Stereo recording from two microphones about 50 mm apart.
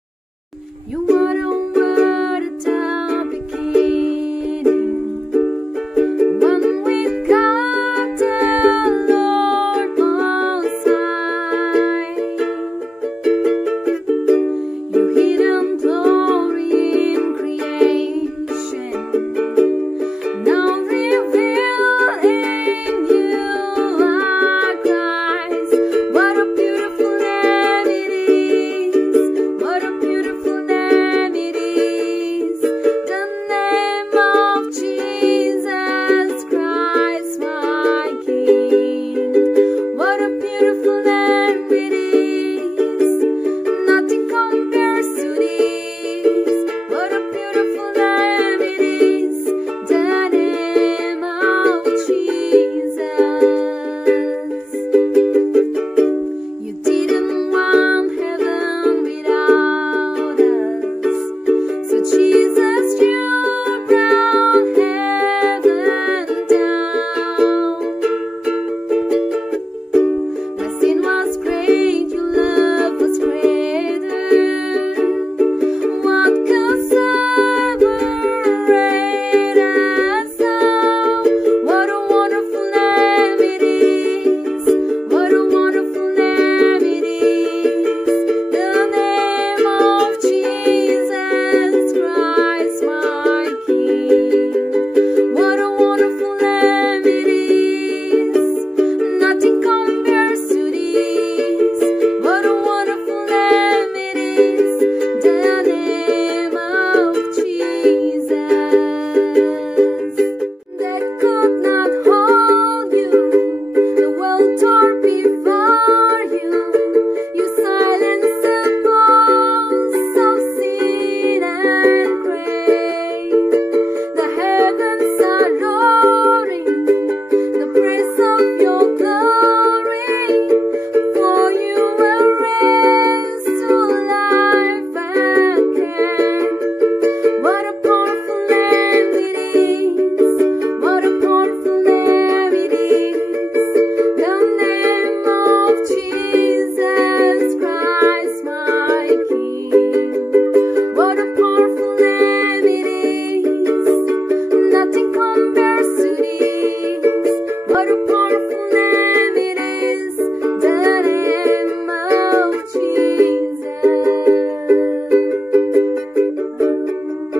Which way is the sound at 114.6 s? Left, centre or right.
Right.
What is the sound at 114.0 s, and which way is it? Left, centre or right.
Music, right.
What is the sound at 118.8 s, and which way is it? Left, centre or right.
Music, right.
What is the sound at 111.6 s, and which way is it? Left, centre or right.
Music, right.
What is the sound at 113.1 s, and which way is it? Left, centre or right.
Music, right.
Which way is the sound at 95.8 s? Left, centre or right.
Centre.